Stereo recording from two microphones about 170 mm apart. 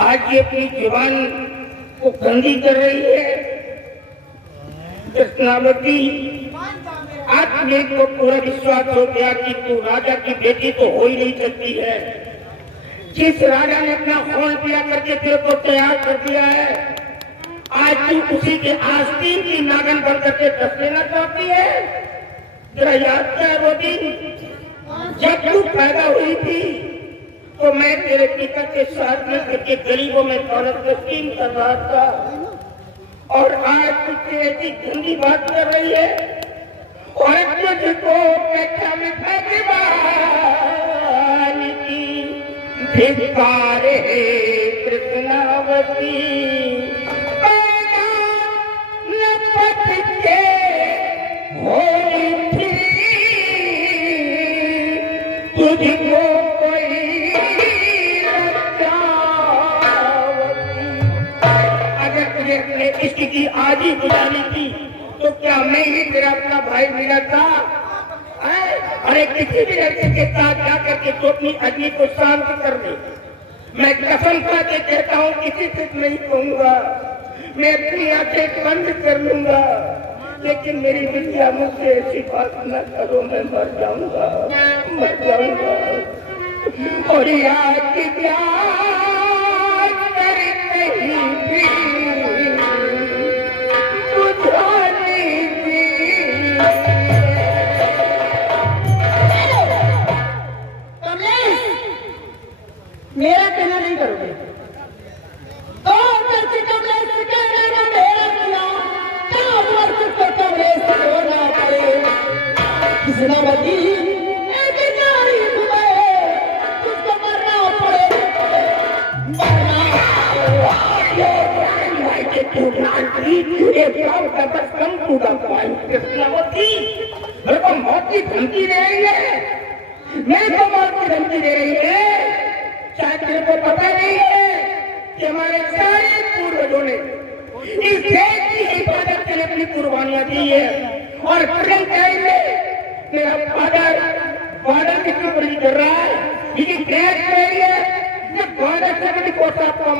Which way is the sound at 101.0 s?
35° right (ahead or behind).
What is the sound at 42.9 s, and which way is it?
Music, 30° right (ahead or behind).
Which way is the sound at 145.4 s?
30° right (ahead or behind).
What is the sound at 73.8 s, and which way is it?
A man's voice, 30° right (ahead or behind).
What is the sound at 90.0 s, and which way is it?
Music, 30° right (ahead or behind).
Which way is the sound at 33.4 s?
30° right (ahead or behind).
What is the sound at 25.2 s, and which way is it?
A man's voice, 35° right (ahead or behind).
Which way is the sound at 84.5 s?
35° right (ahead or behind).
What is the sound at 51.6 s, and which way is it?
Cat, 30° right (ahead or behind).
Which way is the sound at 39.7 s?
30° right (ahead or behind).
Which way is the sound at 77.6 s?
30° right (ahead or behind).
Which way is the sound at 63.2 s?
30° right (ahead or behind).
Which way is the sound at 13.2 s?
30° right (ahead or behind).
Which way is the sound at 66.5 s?
30° right (ahead or behind).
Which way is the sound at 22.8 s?
30° right (ahead or behind).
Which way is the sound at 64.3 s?
30° right (ahead or behind).